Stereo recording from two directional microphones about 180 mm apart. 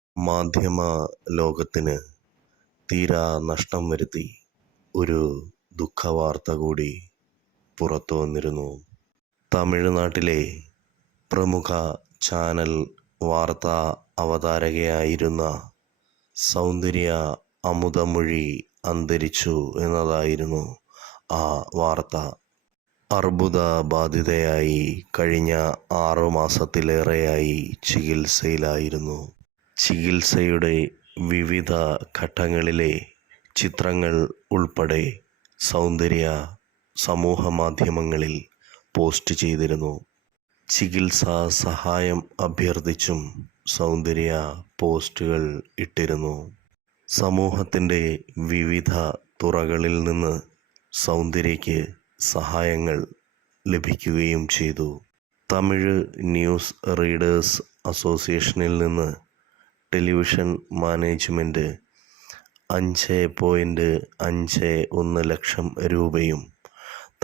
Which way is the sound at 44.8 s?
25° right (ahead or behind).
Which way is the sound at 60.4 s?
20° right (ahead or behind).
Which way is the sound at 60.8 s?
30° right (ahead or behind).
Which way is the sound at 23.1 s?
35° right (ahead or behind).